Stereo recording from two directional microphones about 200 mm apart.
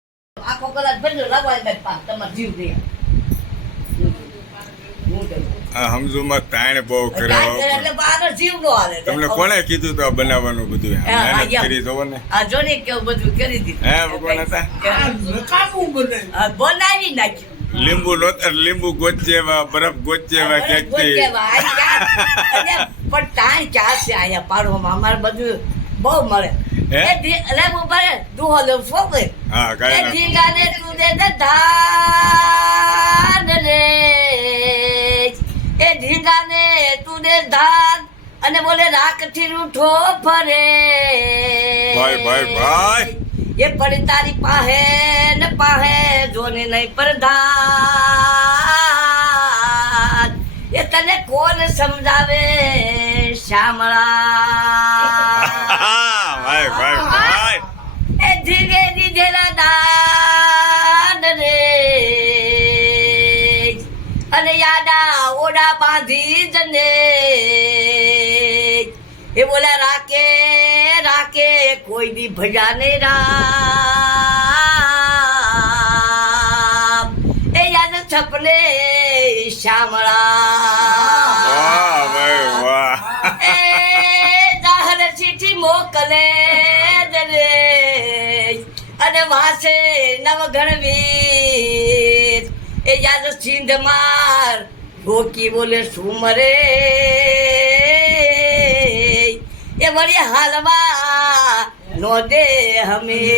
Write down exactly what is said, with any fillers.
આખો કલાક ભેજો લાગવા બે પાક તમાર જીવ દે આ સમજુમાં તાણ બહુ કરે એટલે બાર જીવ નો હાલે તમને કોણે કીધું તો બનાવવાનું બધું મહેનત કરી દો ને આ જોને કેવું બધું કરી દીધું હે ભગવાન હતા કામું બનાવી આ બનાવી નાખ્યું લીંબુ લોત લીંબુ ગોચેવા બરફ ગોચેવા કેકતી અને પણ તાણ ચા છે આયા પાડવામાં અમાર બધું બહુ મળે એ એટલે મોબાઈલ દુહો લે ફોકે હા કાઈ એ જીગાને તું દે ધાન રે એ ઢીંગાને તું દે ધાન અને બોલે રાખથી રૂઠો ફરે ભાઈ ભાઈ ભાઈ એ પડી તારી પાહે ને પાહે જોને નહીં પ્રધાન એ તને કોણ સમજાવે શ્યામળા ભાઈ ભાઈ ભાઈ એ ઢીંગે દીધેલા દાન રે અને યાડા ઓડા બાંધી જને એ બોલા રાકે રાકે કોઈ દી ભજાને રામ એ યાદ છપને શ્યામળા એ જાહર ચીઠી મોકલે જને અને વાસે નવઘણવીર એ યાદ સિંધ માર ભોકી બોલે સુમરે એ વળી હાલવા નો દે હમે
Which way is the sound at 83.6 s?
20° right (ahead or behind).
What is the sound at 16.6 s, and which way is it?
A man's voice, centre (ahead or behind).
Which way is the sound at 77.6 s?
15° right (ahead or behind).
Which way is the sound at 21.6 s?
5° left (ahead or behind).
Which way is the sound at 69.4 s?
20° right (ahead or behind).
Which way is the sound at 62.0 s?
15° right (ahead or behind).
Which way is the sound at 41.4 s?
20° right (ahead or behind).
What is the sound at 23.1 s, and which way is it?
Speech, 20° right (ahead or behind).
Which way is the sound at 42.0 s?
10° left (ahead or behind).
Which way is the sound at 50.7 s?
15° right (ahead or behind).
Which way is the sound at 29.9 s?
20° right (ahead or behind).